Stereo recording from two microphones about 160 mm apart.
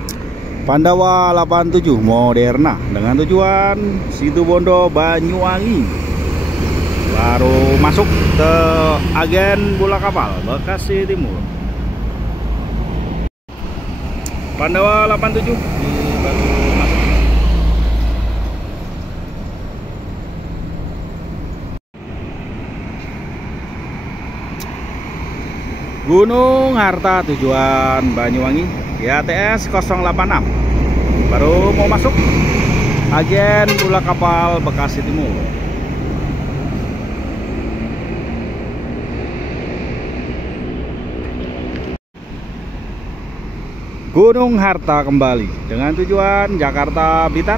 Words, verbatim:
Pandawa delapan tujuh Moderna dengan tujuan Situbondo Banyuwangi. Baru masuk ke agen bola kapal Bekasi Timur. Pandawa delapan tujuh baru masuk. Gunung Harta tujuan Banyuwangi Y A T S nol delapan enam baru mau masuk agen bola kapal Bekasi Timur. Gunung Harta kembali dengan tujuan Jakarta Blitar.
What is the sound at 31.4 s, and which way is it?
Speech, 10° left (ahead or behind).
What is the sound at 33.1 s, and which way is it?
Speech, 10° left (ahead or behind).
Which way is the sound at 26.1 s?
5° right (ahead or behind).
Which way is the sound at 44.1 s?
15° right (ahead or behind).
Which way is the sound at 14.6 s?
5° left (ahead or behind).